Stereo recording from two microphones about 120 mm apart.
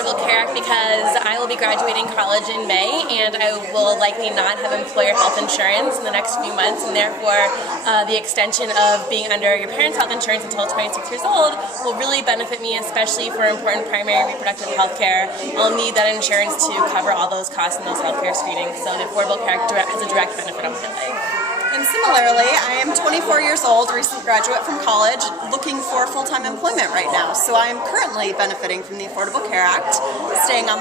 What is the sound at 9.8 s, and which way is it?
A woman's voice, 40° right (ahead or behind).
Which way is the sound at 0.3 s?
40° right (ahead or behind).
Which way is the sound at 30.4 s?
35° right (ahead or behind).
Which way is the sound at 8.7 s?
40° right (ahead or behind).